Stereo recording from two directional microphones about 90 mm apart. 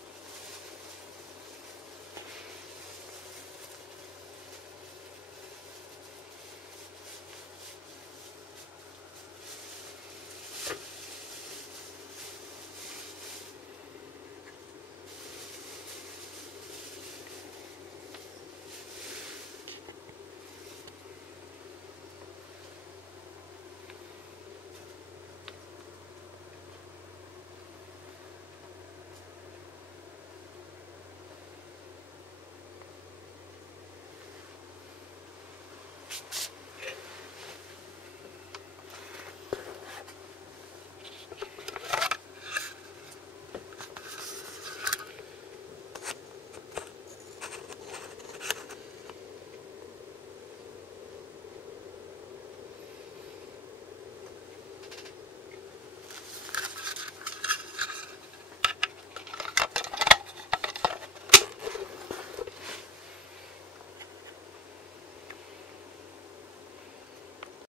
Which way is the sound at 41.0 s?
10° right (ahead or behind).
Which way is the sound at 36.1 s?
5° right (ahead or behind).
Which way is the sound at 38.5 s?
15° right (ahead or behind).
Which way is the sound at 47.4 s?
Centre (ahead or behind).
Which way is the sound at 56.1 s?
15° right (ahead or behind).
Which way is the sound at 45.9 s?
Centre (ahead or behind).